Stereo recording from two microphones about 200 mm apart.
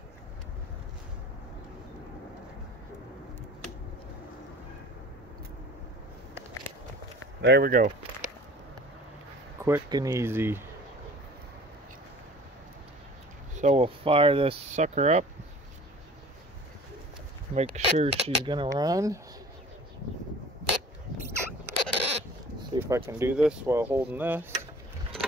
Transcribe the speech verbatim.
There we go. Quick and easy. So we'll fire this sucker up. Make sure she's gonna run. See if I can do this while holding this.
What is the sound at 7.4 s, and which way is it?
Speech, 50° right (ahead or behind).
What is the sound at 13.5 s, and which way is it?
Speech, 35° right (ahead or behind).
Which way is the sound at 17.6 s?
30° right (ahead or behind).